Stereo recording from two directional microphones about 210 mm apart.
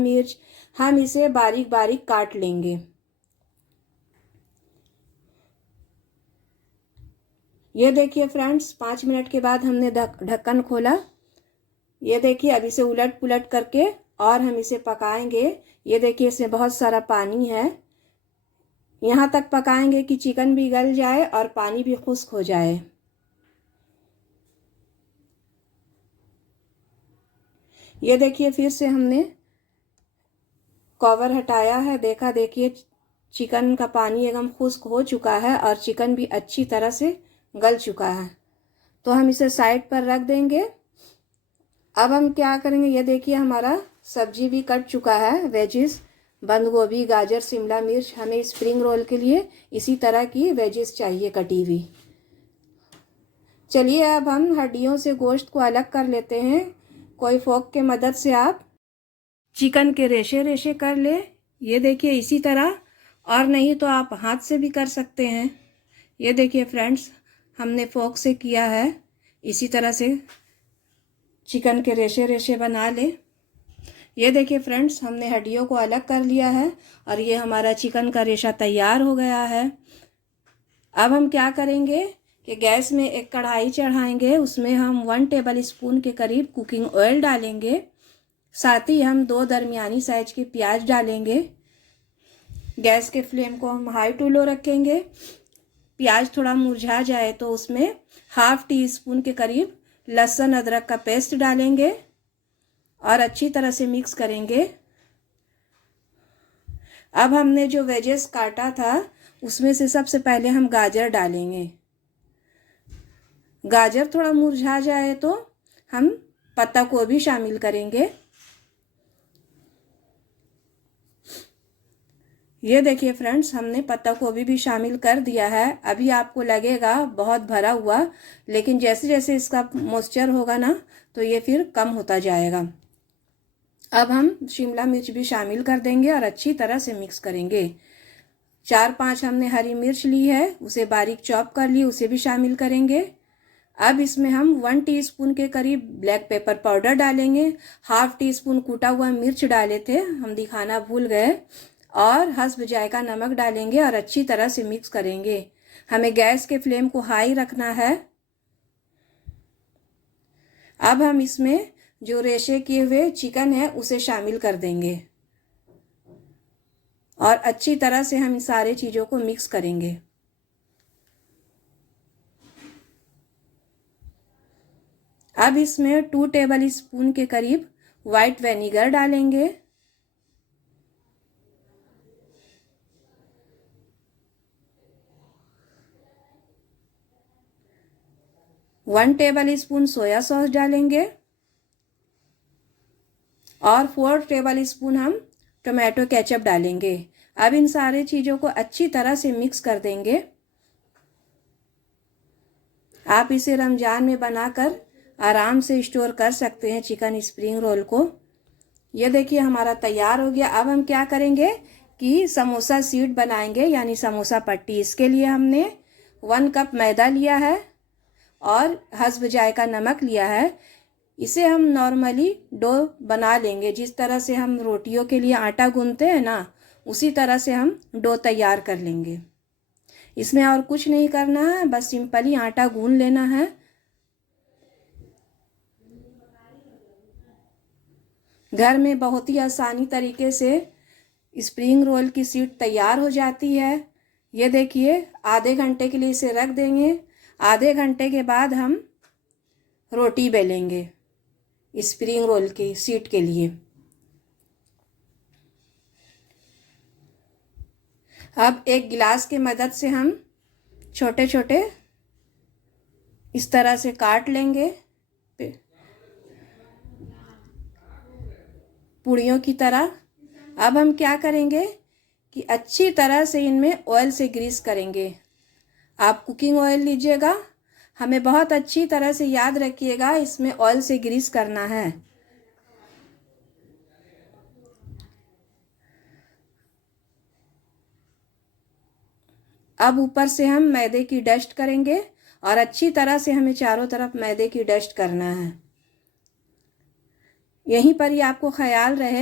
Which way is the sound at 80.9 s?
15° left (ahead or behind).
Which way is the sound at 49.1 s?
10° left (ahead or behind).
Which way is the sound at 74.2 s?
10° left (ahead or behind).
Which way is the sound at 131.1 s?
10° left (ahead or behind).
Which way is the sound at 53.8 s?
15° left (ahead or behind).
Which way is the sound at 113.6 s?
10° left (ahead or behind).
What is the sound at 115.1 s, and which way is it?
Speech, 10° left (ahead or behind).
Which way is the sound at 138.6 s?
15° left (ahead or behind).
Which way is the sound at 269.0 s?
10° left (ahead or behind).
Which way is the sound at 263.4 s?
10° left (ahead or behind).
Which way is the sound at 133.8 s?
10° left (ahead or behind).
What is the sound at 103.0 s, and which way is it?
A woman's voice, 10° left (ahead or behind).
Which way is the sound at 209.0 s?
10° left (ahead or behind).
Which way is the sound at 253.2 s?
10° left (ahead or behind).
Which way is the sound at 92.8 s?
15° left (ahead or behind).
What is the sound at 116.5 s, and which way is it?
Speech, 15° left (ahead or behind).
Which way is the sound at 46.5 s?
10° left (ahead or behind).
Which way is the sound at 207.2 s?
10° left (ahead or behind).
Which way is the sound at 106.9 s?
10° left (ahead or behind).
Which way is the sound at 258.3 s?
10° left (ahead or behind).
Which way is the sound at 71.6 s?
25° left (ahead or behind).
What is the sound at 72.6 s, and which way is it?
A woman's voice, 15° left (ahead or behind).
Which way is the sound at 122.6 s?
10° left (ahead or behind).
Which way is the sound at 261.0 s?
10° left (ahead or behind).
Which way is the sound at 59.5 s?
30° left (ahead or behind).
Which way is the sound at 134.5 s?
10° left (ahead or behind).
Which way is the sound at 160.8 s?
10° left (ahead or behind).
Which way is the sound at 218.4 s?
10° left (ahead or behind).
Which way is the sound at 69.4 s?
15° left (ahead or behind).